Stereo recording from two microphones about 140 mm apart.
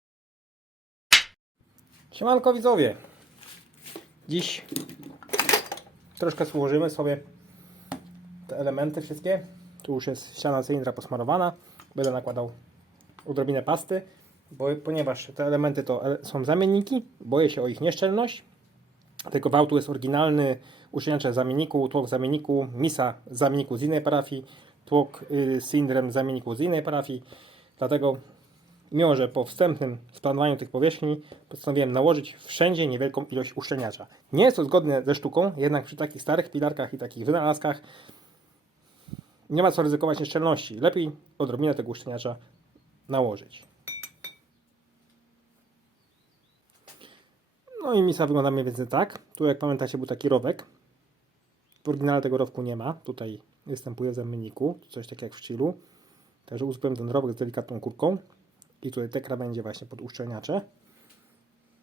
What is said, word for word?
Siemanko widzowie. Dziś troszkę złożymy sobie te elementy wszystkie. Tu już jest ściana cylindra posmarowana. Będę nakładał odrobinę pasty, bo, ponieważ te elementy to są zamienniki. Boję się o ich nieszczelność. Tylko wał tu jest oryginalny, uszczelniacz zamienniku, tłok zamienniku, misa zamienniku z innej parafii, tłok y, z cylindrem zamienniku z innej parafii. Dlatego, mimo że po wstępnym splanowaniu tych powierzchni postanowiłem nałożyć wszędzie niewielką ilość uszczelniacza. Nie jest to zgodne ze sztuką, jednak przy takich starych pilarkach i takich wynalazkach nie ma co ryzykować nieszczelności. Lepiej odrobinę tego uszczelniacza nałożyć. No i misa wygląda mniej więcej tak. Tu, jak pamiętacie, był taki rowek. W oryginale tego rowku nie ma. Tutaj występuje w zamienniku. Coś takiego jak w chillu. Także uzupełniam ten rowek z delikatną kurką. I tutaj te krawędzie właśnie pod uszczelniacze.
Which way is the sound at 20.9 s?
35° right (ahead or behind).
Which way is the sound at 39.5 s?
35° right (ahead or behind).